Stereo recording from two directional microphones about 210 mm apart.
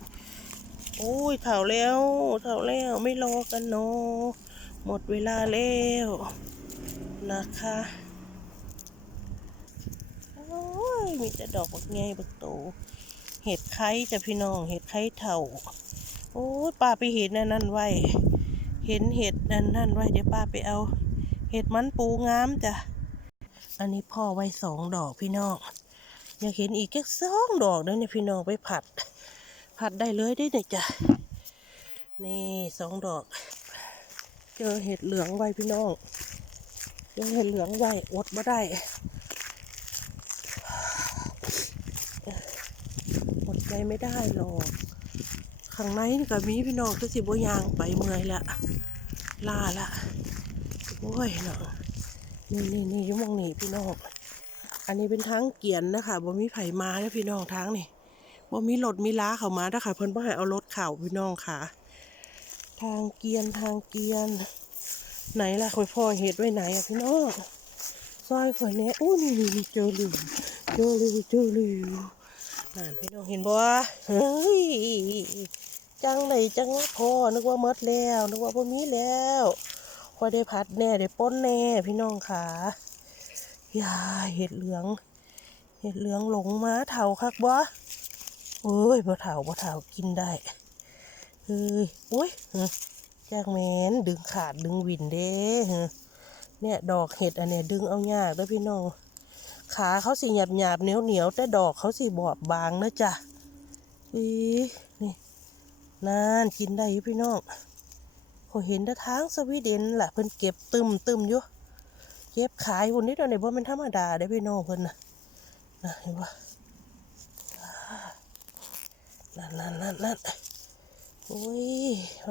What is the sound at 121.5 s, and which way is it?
Speech, 20° left (ahead or behind).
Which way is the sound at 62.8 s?
15° left (ahead or behind).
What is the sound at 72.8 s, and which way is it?
Speech, centre (ahead or behind).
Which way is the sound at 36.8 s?
10° left (ahead or behind).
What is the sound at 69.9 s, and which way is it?
Speech, 40° left (ahead or behind).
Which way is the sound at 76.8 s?
5° left (ahead or behind).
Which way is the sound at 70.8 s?
20° left (ahead or behind).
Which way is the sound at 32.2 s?
Centre (ahead or behind).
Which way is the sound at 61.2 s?
Centre (ahead or behind).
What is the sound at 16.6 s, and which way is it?
Speech, centre (ahead or behind).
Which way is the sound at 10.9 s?
5° left (ahead or behind).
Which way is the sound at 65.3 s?
5° left (ahead or behind).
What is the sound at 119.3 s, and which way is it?
Speech, 15° left (ahead or behind).